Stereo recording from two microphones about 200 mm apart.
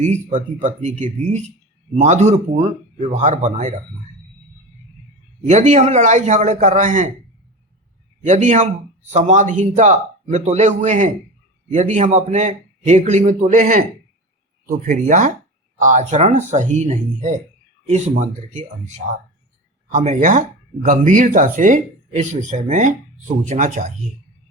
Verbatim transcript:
बीच पति पत्नी के बीच माधुर्यपूर्ण व्यवहार बनाए रखना है। यदि हम लड़ाई झगड़े कर रहे हैं, यदि हम संवादहीनता में तुले हुए हैं, यदि हम अपने हेकड़ी में तुले हैं, तो फिर यह आचरण सही नहीं है। इस मंत्र के अनुसार हमें यह गंभीरता से इस विषय में सोचना चाहिए।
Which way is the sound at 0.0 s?
40° right (ahead or behind).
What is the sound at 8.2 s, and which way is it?
Speech, 35° right (ahead or behind).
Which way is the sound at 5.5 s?
35° right (ahead or behind).